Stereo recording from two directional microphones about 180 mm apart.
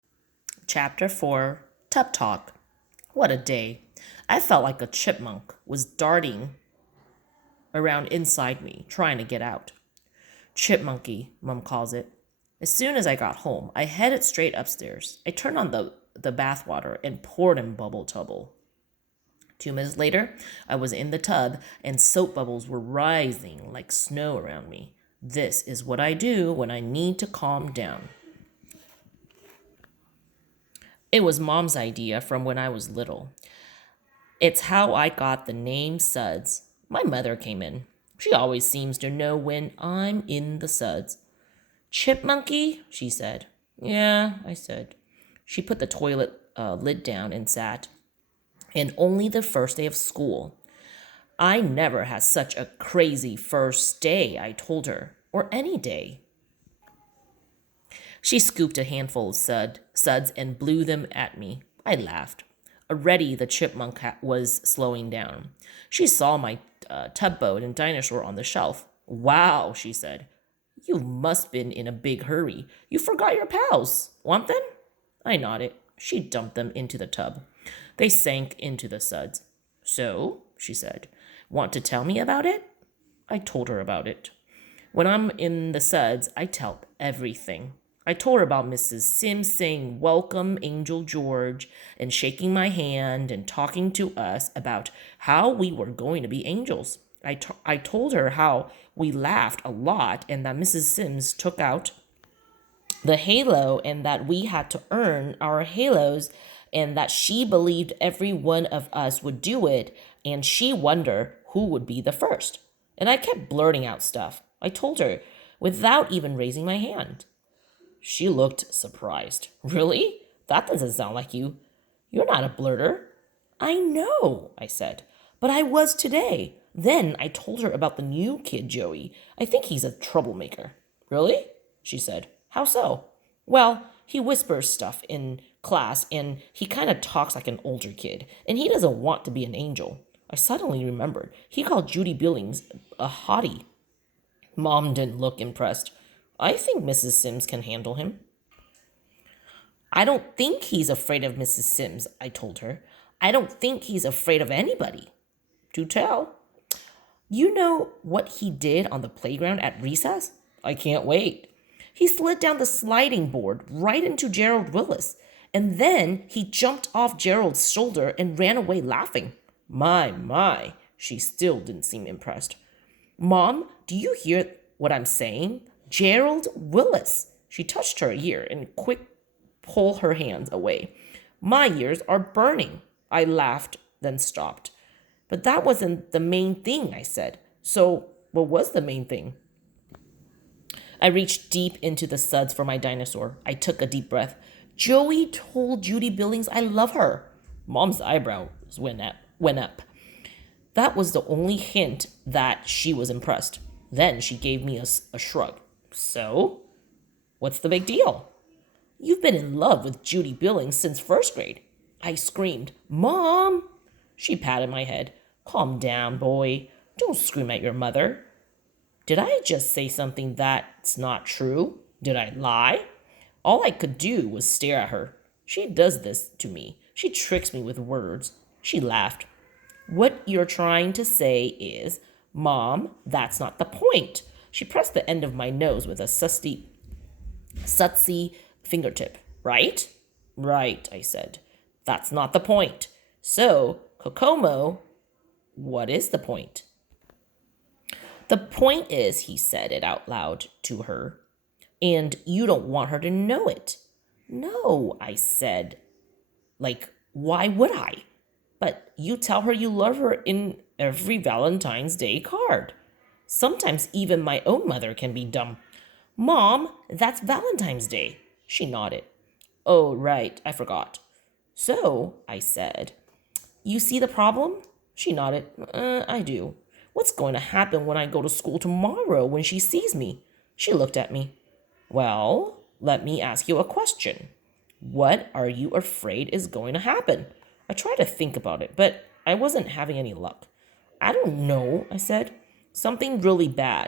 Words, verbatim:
Chapter four, Tup Talk. What a day. I felt like a chipmunk was darting around inside me, trying to get out. Chipmunky, Mom calls it. As soon as I got home, I headed straight upstairs. I turned on the, the bathwater and poured in Bubble Tubble. Two minutes later, I was in the tub and soap bubbles were rising like snow around me. This is what I do when I need to calm down. It was Mom's idea from when I was little. It's how I got the name Suds. My mother came in. She always seems to know when I'm in the suds. Chipmunky, she said. Yeah, I said. She put the toilet uh, lid down and sat. And only the first day of school. I never had such a crazy first day, I told her, or any day. She scooped a handful of sud, suds and blew them at me. I laughed. Already the chipmunk ha- was slowing down. She saw my uh, tugboat and dinosaur on the shelf. Wow, she said. You must have been in a big hurry. You forgot your pals. Want them? I nodded. She dumped them into the tub. They sank into the suds. So, she said, want to tell me about it? I told her about it. When I'm in the suds, I tell everything. I told her about Missus Sims saying, welcome, Angel George, and shaking my hand and talking to us about how we were going to be angels. I, t- I told her how we laughed a lot and that Missus Sims took out the halo and that we had to earn our halos and that she believed every one of us would do it and she wondered who would be the first. And I kept blurting out stuff. I told her without even raising my hand. She looked surprised. Really? That doesn't sound like you. You're not a blurter. I know, I said, but I was today. Then I told her about the new kid, Joey. I think he's a troublemaker. Really? She said. How so? Well, he whispers stuff in class and he kind of talks like an older kid and he doesn't want to be an angel. I suddenly remembered. He called Judy Billings a hottie. Mom didn't look impressed. I think Missus Sims can handle him. I don't think he's afraid of Missus Sims, I told her. I don't think he's afraid of anybody. Do tell. You know what he did on the playground at recess? I can't wait. He slid down the sliding board right into Gerald Willis, and then he jumped off Gerald's shoulder and ran away laughing. My, my, she still didn't seem impressed. Mom, do you hear what I'm saying? Gerald Willis. She touched her ear and quick pulled her hands away. My ears are burning. I laughed, then stopped. But that wasn't the main thing, I said. So what was the main thing? I reached deep into the suds for my dinosaur. I took a deep breath. Joey told Judy Billings I love her. Mom's eyebrows went up. Went up. That was the only hint that she was impressed. Then she gave me a, a shrug. So, what's the big deal? You've been in love with Judy Billings since first grade. I screamed, Mom! She patted my head. Calm down, boy. Don't scream at your mother. Did I just say something that's not true? Did I lie? All I could do was stare at her. She does this to me. She tricks me with words. She laughed. What you're trying to say is, Mom, that's not the point. She pressed the end of my nose with a sussy, sutsy fingertip. Right? Right, I said. That's not the point. So, Kokomo, what is the point? The point is, he said it out loud to her, and you don't want her to know it. No, I said. Like, why would I? But you tell her you love her in every Valentine's Day card. Sometimes even my own mother can be dumb. Mom, that's Valentine's Day. She nodded. Oh, right, I forgot. So, I said, you see the problem? She nodded. Uh, I do. What's going to happen when I go to school tomorrow when she sees me? She looked at me. Well, let me ask you a question. What are you afraid is going to happen? I tried to think about it, but I wasn't having any luck. I don't know, I said. Something really bad.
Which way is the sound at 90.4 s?
35° right (ahead or behind).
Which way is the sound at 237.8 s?
30° right (ahead or behind).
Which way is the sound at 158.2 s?
30° right (ahead or behind).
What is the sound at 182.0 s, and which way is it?
A woman's voice, 30° right (ahead or behind).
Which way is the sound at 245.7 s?
35° right (ahead or behind).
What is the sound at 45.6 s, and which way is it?
Speech, 30° right (ahead or behind).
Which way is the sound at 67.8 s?
35° right (ahead or behind).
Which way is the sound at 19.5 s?
35° right (ahead or behind).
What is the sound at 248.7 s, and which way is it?
Speech, 30° right (ahead or behind).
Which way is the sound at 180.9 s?
30° right (ahead or behind).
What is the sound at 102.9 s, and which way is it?
Speech, 30° right (ahead or behind).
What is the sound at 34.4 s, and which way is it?
Speech, 35° right (ahead or behind).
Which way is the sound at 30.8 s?
35° right (ahead or behind).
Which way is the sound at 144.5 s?
25° right (ahead or behind).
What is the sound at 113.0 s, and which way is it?
A woman's voice, 25° right (ahead or behind).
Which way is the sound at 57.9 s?
40° right (ahead or behind).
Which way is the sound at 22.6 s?
40° right (ahead or behind).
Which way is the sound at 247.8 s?
30° right (ahead or behind).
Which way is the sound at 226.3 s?
30° right (ahead or behind).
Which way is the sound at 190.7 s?
30° right (ahead or behind).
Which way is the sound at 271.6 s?
25° right (ahead or behind).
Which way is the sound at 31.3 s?
30° right (ahead or behind).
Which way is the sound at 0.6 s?
35° right (ahead or behind).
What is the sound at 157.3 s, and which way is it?
A woman's voice, 30° right (ahead or behind).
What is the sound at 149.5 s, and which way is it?
A woman's voice, 30° right (ahead or behind).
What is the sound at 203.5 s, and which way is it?
Speech, 25° right (ahead or behind).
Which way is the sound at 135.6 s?
30° right (ahead or behind).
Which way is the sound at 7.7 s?
35° right (ahead or behind).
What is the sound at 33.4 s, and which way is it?
Whispering, 30° right (ahead or behind).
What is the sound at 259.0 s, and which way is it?
Speech, 30° right (ahead or behind).